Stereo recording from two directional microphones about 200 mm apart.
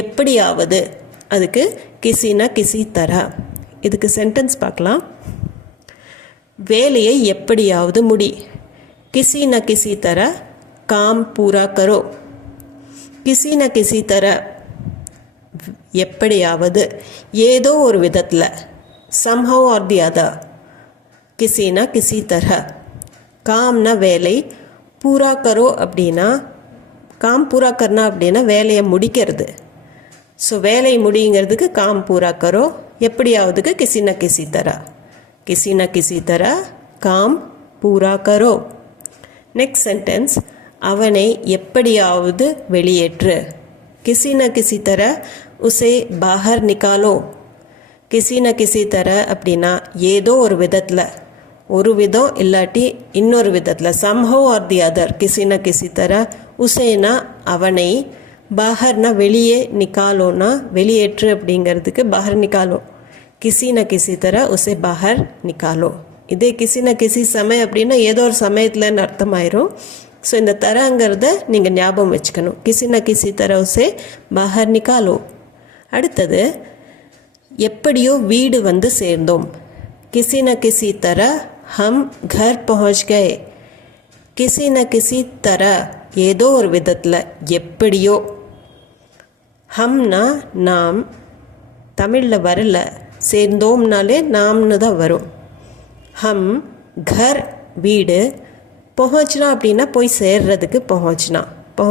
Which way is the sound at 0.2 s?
40° left (ahead or behind).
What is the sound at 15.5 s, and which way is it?
Speech, 45° left (ahead or behind).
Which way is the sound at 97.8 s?
45° left (ahead or behind).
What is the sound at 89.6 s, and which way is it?
A woman's voice, 40° left (ahead or behind).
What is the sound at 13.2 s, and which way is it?
Speech, 45° left (ahead or behind).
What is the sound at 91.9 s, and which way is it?
A woman's voice, 45° left (ahead or behind).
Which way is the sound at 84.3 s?
45° left (ahead or behind).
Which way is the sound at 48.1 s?
45° left (ahead or behind).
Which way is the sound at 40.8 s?
45° left (ahead or behind).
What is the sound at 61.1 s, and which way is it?
A woman's voice, 40° left (ahead or behind).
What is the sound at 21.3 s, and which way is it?
A woman's voice, 45° left (ahead or behind).